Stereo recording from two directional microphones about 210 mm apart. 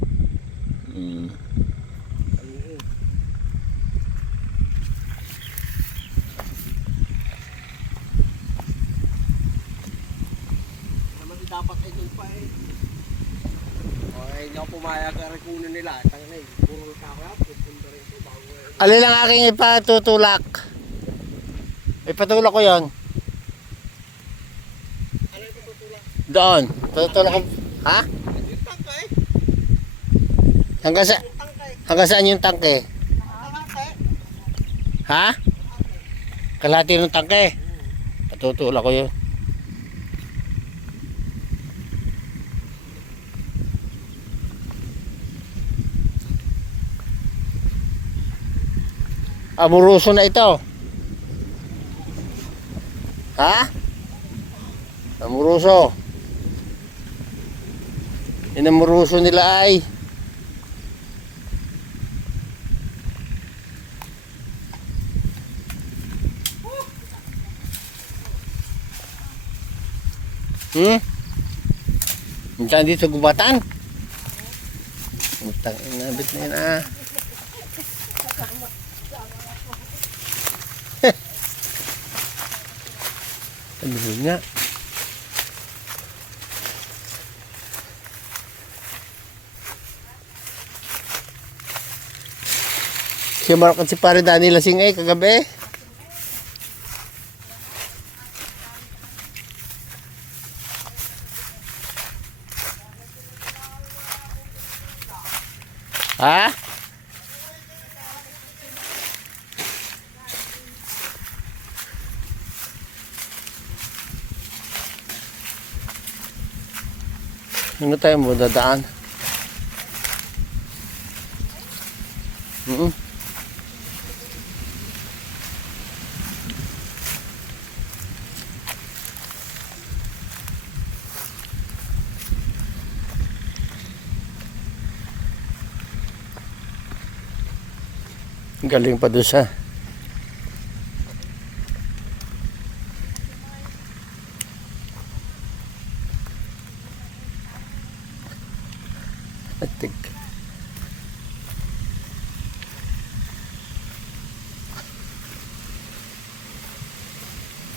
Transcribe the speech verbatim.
อืมdapat ay doon pa eh. O eh, hindi ako pumayag ang kunin nila. Tangin eh, puro kakap. Alin lang aking ipatutulak. Ipatulak ko yun. Ano ipatutulak? Doon. Patutulak ko. Ha? Yung tangke eh. Hanggang sa... Hanggang saan yung tangke? Ha? Kalahati ng tangke. Patutulak ko yun. Amuruso na ito. Ha? Amuruso. Inamuruso nila ay Hmm? Minsan dito sa gubatan. Utang inabit na yun ah. Ano nga? Si Mark at si Pare Danny lasing eh kagabi. Ha? Ano tayo mo dadaan? Mm-mm. Galing pa doon sa atig.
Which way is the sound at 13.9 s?
Centre (ahead or behind).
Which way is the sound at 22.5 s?
25° left (ahead or behind).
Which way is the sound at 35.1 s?
25° left (ahead or behind).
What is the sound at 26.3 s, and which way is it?
Speech, 10° left (ahead or behind).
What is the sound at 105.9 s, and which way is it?
Walk, centre (ahead or behind).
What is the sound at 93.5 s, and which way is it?
Speech, 15° left (ahead or behind).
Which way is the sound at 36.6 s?
25° left (ahead or behind).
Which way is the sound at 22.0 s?
25° left (ahead or behind).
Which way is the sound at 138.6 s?
10° left (ahead or behind).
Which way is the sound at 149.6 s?
15° left (ahead or behind).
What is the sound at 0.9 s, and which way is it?
Wild animals, 20° left (ahead or behind).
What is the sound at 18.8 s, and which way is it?
Speech, 15° left (ahead or behind).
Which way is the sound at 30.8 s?
20° left (ahead or behind).